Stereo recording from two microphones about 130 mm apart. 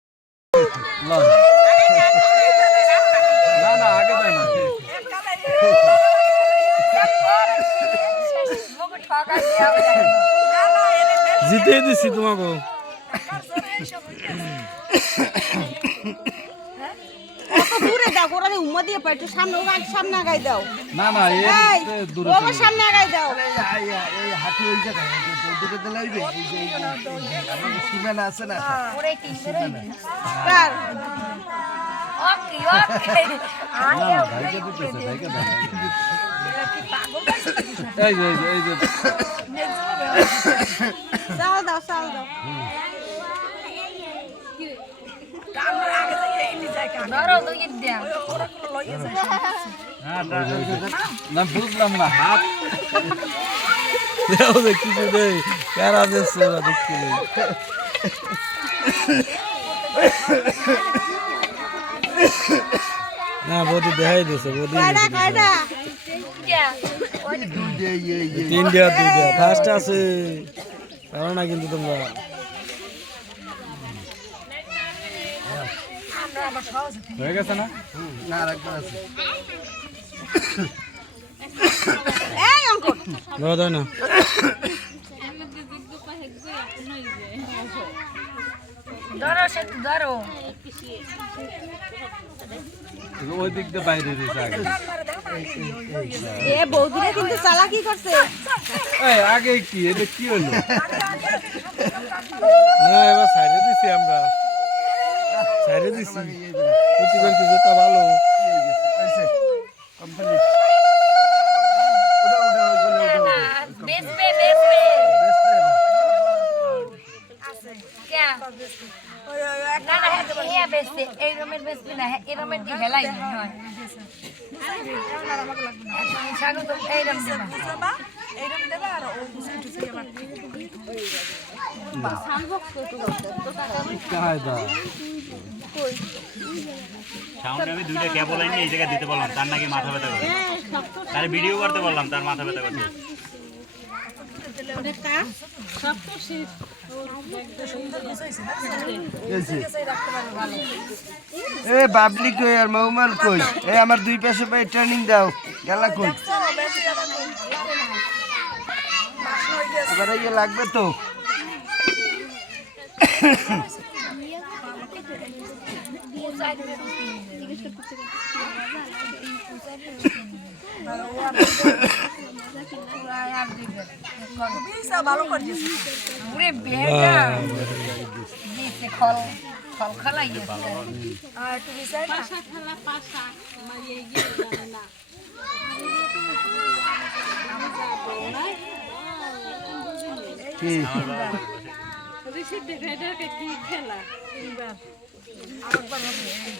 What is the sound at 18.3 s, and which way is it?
Speech, 25° left (ahead or behind).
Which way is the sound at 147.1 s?
45° left (ahead or behind).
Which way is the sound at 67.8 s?
45° right (ahead or behind).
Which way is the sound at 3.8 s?
20° left (ahead or behind).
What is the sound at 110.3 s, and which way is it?
Insect, 40° left (ahead or behind).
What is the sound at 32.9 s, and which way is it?
Speech, 10° right (ahead or behind).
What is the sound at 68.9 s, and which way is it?
Speech, 20° left (ahead or behind).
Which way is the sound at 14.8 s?
70° right (ahead or behind).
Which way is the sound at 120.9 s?
25° right (ahead or behind).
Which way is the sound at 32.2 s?
15° right (ahead or behind).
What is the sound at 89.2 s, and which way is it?
Speech, 15° right (ahead or behind).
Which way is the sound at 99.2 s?
20° left (ahead or behind).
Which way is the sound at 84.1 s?
30° right (ahead or behind).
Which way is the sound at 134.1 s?
40° left (ahead or behind).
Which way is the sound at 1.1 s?
20° left (ahead or behind).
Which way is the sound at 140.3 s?
30° left (ahead or behind).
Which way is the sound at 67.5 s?
35° right (ahead or behind).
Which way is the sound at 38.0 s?
30° left (ahead or behind).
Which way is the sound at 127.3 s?
Centre (ahead or behind).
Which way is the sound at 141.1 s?
10° left (ahead or behind).